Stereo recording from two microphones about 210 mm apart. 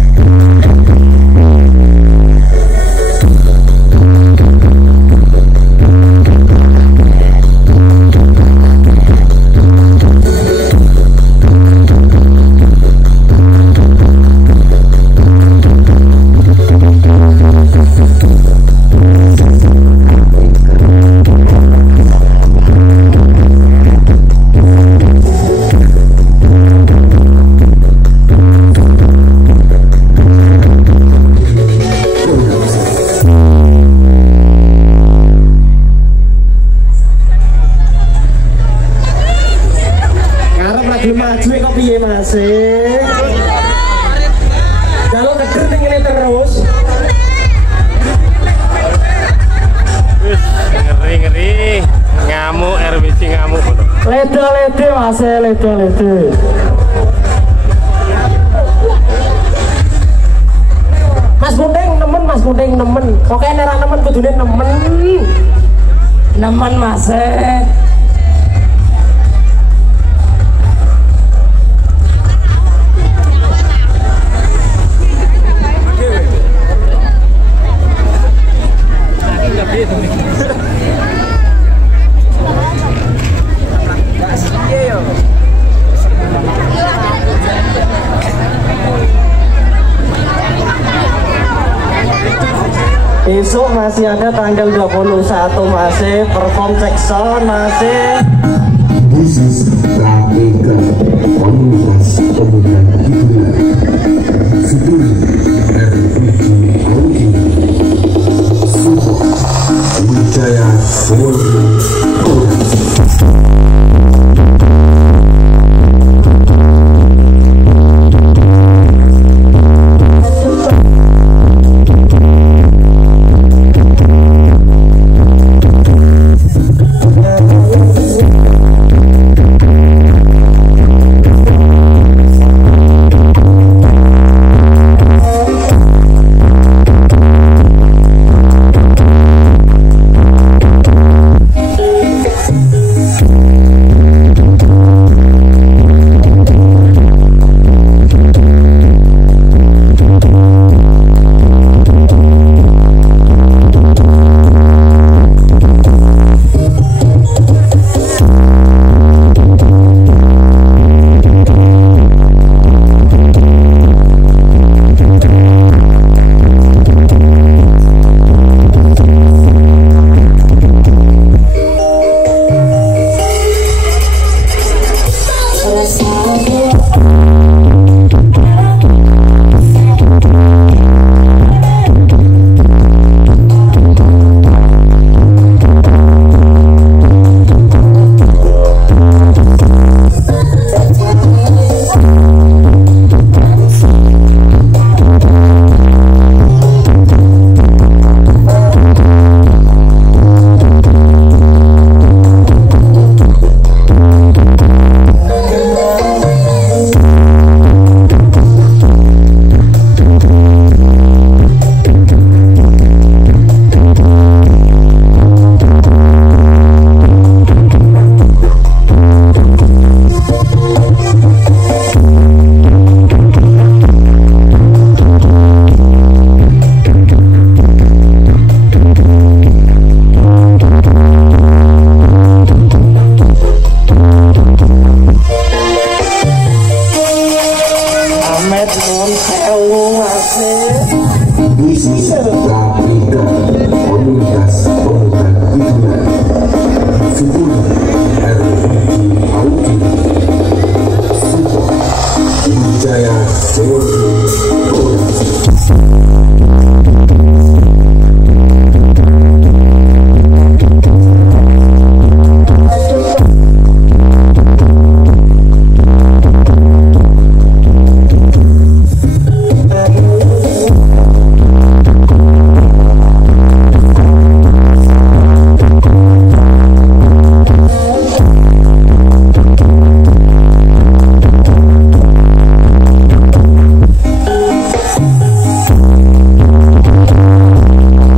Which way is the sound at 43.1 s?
20° left (ahead or behind).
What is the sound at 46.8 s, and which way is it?
Music, 55° left (ahead or behind).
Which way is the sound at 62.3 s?
5° right (ahead or behind).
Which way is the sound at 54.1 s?
Centre (ahead or behind).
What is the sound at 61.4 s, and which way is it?
Music, centre (ahead or behind).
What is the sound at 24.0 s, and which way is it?
Music, 45° right (ahead or behind).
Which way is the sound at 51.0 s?
Centre (ahead or behind).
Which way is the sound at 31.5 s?
55° right (ahead or behind).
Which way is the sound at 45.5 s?
50° right (ahead or behind).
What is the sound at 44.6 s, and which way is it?
Music, 55° right (ahead or behind).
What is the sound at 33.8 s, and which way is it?
Music, 50° right (ahead or behind).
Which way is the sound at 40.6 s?
55° right (ahead or behind).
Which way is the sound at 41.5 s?
55° right (ahead or behind).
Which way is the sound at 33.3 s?
25° right (ahead or behind).